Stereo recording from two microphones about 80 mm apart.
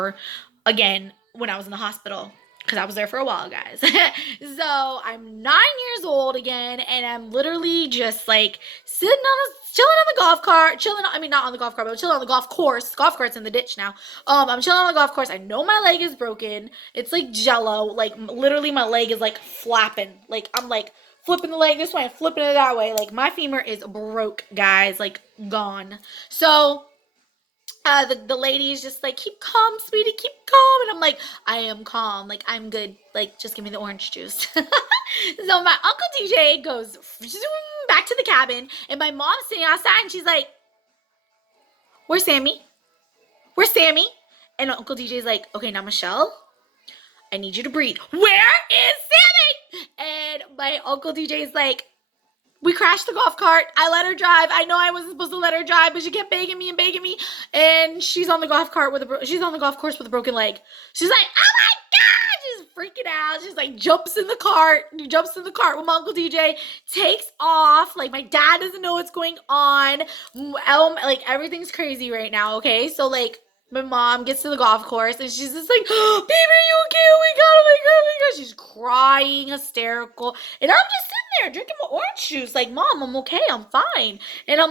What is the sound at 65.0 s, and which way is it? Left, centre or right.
A woman's voice, left.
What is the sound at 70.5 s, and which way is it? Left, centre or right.
A woman's voice, left.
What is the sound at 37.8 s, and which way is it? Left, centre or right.
A woman's voice, left.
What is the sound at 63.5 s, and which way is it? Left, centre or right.
A woman's voice, left.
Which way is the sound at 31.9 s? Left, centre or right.
Left.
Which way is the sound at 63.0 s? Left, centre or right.
Left.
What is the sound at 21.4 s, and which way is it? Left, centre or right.
A woman's voice, left.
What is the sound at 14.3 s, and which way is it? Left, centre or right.
A woman's voice, left.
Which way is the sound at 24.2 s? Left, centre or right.
Left.